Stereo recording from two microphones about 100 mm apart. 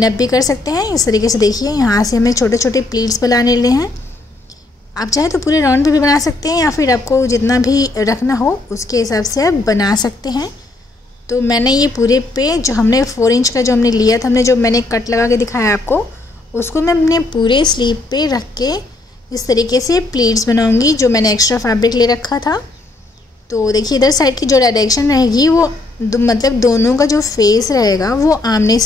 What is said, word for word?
नप भी कर सकते हैं। इस तरीके से देखिए यहाँ से हमें छोटे छोटे प्लीट्स बनाने ले हैं। आप चाहे तो पूरे राउंड पे भी बना सकते हैं या फिर आपको जितना भी रखना हो उसके हिसाब से आप बना सकते हैं। तो मैंने ये पूरे पे जो हमने फोर इंच का जो हमने लिया था, हमने जो मैंने कट लगा के दिखाया आपको, उसको मैं अपने पूरे स्लीव पे रख के इस तरीके से प्लीट्स बनाऊंगी जो मैंने एक्स्ट्रा फैब्रिक ले रखा था। तो देखिए इधर साइड की जो डायरेक्शन रहेगी वो दो, मतलब दोनों का जो फेस रहेगा वो आमने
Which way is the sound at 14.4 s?
35° left (ahead or behind).